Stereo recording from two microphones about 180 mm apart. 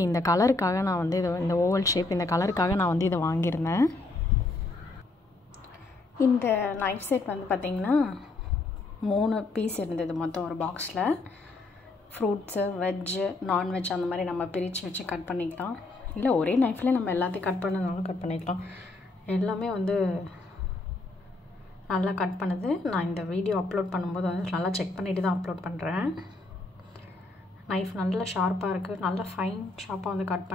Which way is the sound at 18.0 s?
35° left (ahead or behind).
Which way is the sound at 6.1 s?
15° left (ahead or behind).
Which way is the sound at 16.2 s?
10° left (ahead or behind).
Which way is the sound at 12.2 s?
10° left (ahead or behind).